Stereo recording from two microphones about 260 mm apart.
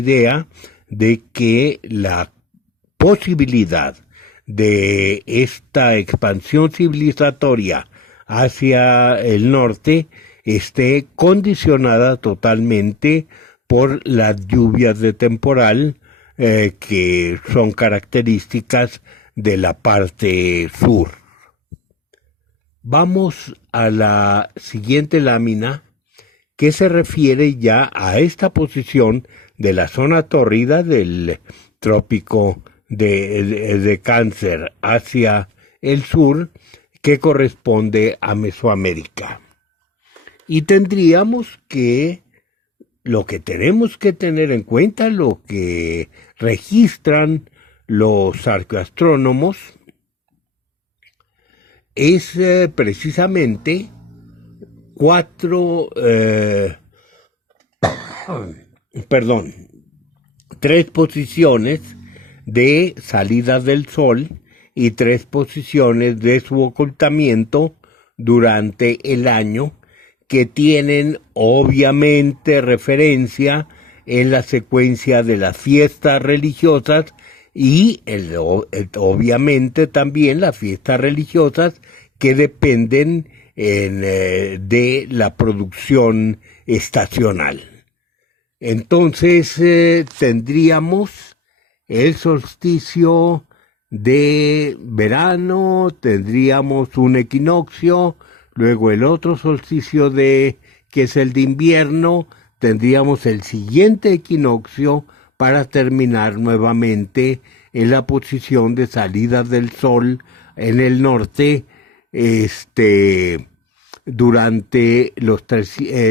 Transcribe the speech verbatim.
idea de que la posibilidad de esta expansión civilizatoria hacia el norte esté condicionada totalmente por las lluvias de temporal eh, que son características de la parte sur. Vamos a la siguiente lámina, que se refiere ya a esta posición de la zona tórrida del trópico de, de, de Cáncer hacia el sur, que corresponde a Mesoamérica. Y tendríamos que, lo que tenemos que tener en cuenta, lo que registran los arqueoastrónomos, es eh, precisamente cuatro, eh, perdón, tres posiciones de salidas del Sol y tres posiciones de su ocultamiento durante el año, que tienen obviamente referencia en la secuencia de las fiestas religiosas y el, obviamente también las fiestas religiosas que dependen en, eh, de la producción estacional. Entonces eh, tendríamos el solsticio de verano, tendríamos un equinoccio, luego el otro solsticio de que es el de invierno, tendríamos el siguiente equinoccio para terminar nuevamente en la posición de salida del Sol en el norte, este, durante los tres, eh,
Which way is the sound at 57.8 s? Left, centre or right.
Centre.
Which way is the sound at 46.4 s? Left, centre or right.
Left.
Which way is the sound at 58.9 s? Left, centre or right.
Left.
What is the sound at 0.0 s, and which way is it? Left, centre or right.
Speech, left.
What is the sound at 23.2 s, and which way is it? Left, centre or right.
Speech, left.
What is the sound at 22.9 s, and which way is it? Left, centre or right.
Speech, left.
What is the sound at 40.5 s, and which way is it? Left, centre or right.
Speech, left.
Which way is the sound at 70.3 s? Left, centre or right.
Left.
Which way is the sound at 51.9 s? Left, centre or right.
Left.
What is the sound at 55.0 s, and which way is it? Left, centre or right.
Speech, left.